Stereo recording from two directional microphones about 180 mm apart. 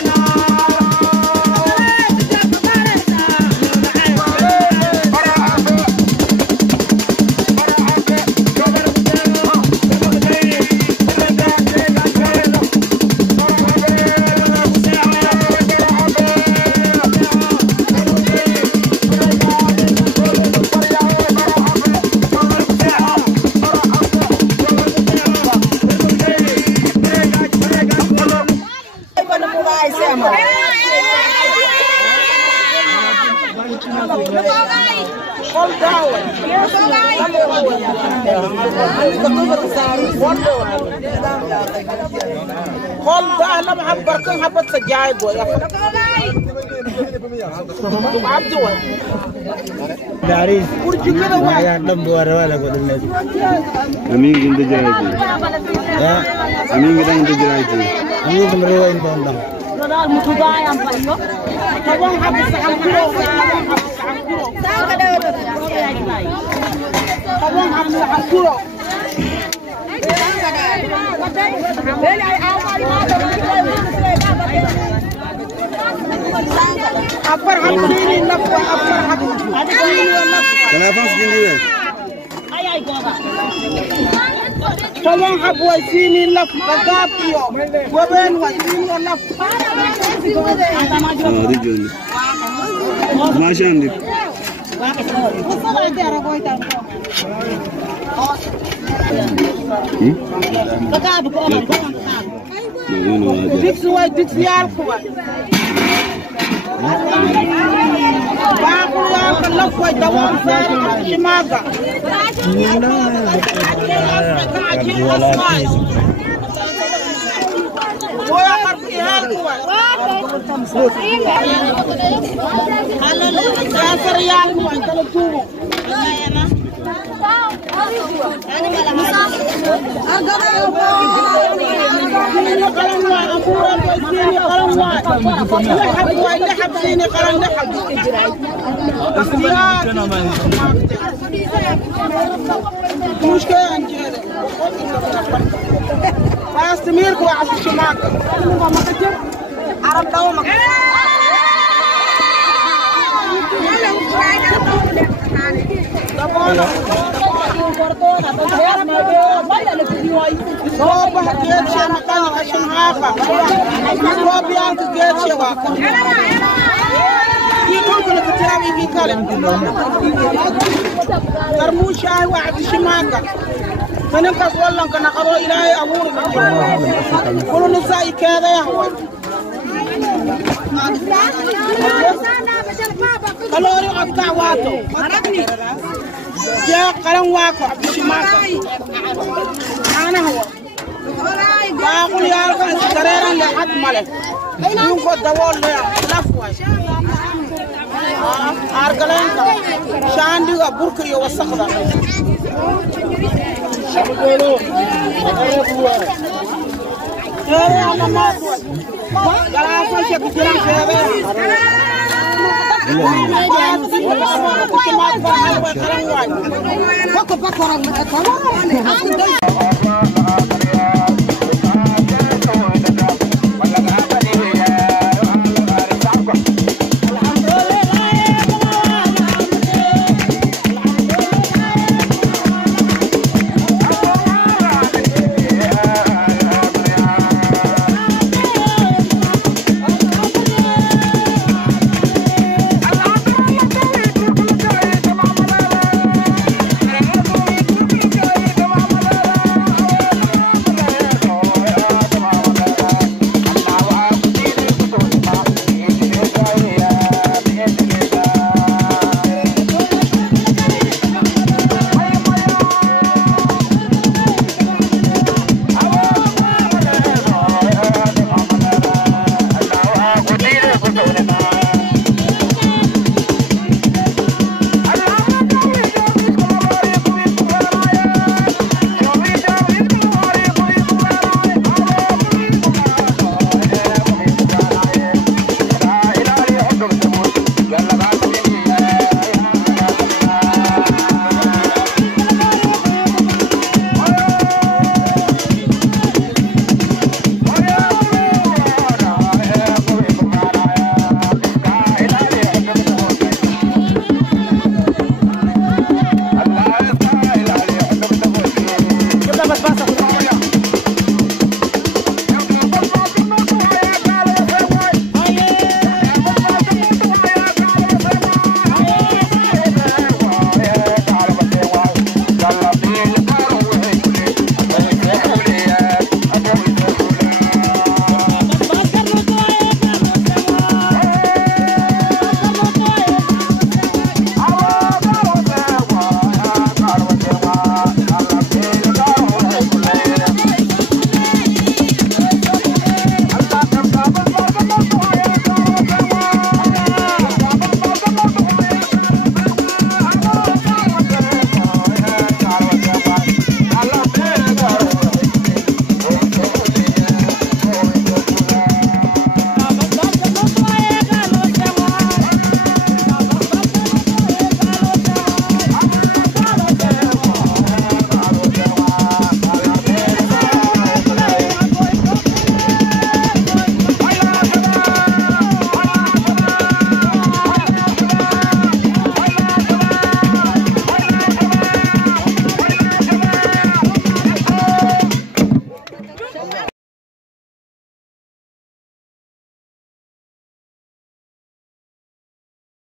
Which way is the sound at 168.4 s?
5° left (ahead or behind).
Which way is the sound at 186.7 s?
5° right (ahead or behind).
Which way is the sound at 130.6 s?
20° right (ahead or behind).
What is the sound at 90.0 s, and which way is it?
Speech, 20° right (ahead or behind).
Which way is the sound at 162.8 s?
Centre (ahead or behind).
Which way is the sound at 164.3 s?
5° left (ahead or behind).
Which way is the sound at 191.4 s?
60° left (ahead or behind).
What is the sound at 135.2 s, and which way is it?
Speech, 25° right (ahead or behind).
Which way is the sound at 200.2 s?
5° left (ahead or behind).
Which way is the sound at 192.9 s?
Centre (ahead or behind).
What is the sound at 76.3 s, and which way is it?
Chatter, 40° right (ahead or behind).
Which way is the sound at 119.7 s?
35° right (ahead or behind).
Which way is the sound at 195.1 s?
10° right (ahead or behind).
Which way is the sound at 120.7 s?
35° right (ahead or behind).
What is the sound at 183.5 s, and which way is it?
Speech, centre (ahead or behind).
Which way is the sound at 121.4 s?
40° left (ahead or behind).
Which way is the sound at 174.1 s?
5° right (ahead or behind).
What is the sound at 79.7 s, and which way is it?
Speech, 10° left (ahead or behind).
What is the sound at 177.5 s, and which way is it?
A man's voice, centre (ahead or behind).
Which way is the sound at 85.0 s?
Centre (ahead or behind).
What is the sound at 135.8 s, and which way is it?
Speech, centre (ahead or behind).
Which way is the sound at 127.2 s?
30° right (ahead or behind).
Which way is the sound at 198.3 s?
Centre (ahead or behind).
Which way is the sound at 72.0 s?
45° right (ahead or behind).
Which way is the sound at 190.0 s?
5° right (ahead or behind).